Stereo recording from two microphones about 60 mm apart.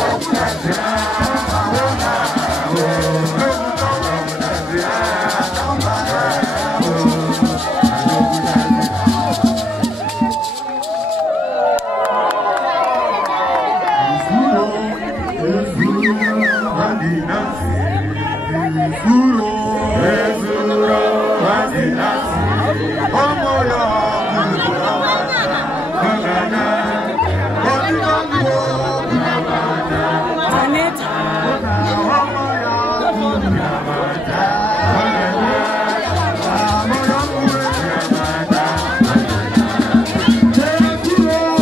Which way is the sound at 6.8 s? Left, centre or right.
Centre.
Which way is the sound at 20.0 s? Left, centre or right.
Right.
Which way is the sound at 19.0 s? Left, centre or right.
Right.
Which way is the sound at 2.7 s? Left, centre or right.
Centre.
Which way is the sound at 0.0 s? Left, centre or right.
Centre.